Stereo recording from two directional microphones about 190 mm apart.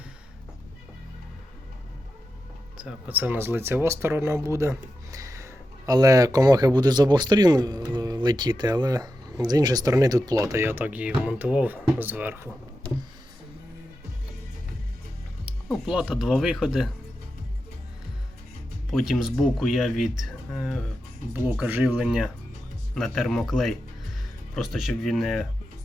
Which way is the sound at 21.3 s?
10° right (ahead or behind).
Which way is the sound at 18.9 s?
Centre (ahead or behind).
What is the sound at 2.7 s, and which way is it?
Speech, 5° right (ahead or behind).